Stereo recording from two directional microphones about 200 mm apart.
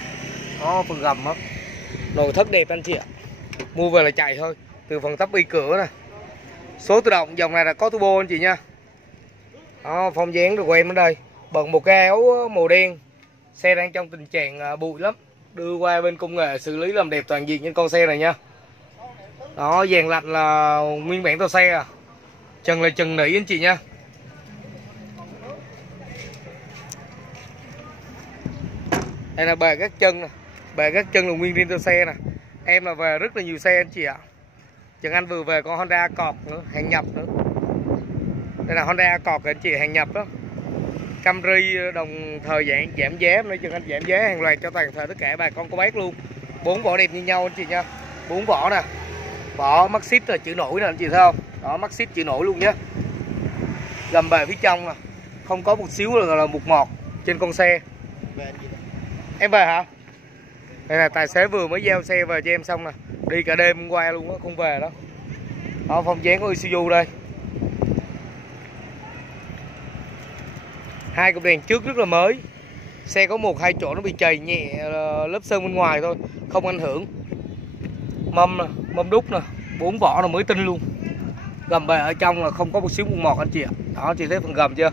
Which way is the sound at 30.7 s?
5° left (ahead or behind).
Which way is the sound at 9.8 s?
5° left (ahead or behind).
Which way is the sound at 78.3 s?
5° right (ahead or behind).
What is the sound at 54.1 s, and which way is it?
Speech, 5° left (ahead or behind).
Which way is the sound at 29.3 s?
25° left (ahead or behind).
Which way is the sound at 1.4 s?
55° left (ahead or behind).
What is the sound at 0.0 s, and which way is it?
Vehicle, 35° left (ahead or behind).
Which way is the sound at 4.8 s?
10° left (ahead or behind).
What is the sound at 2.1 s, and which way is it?
Speech, 30° left (ahead or behind).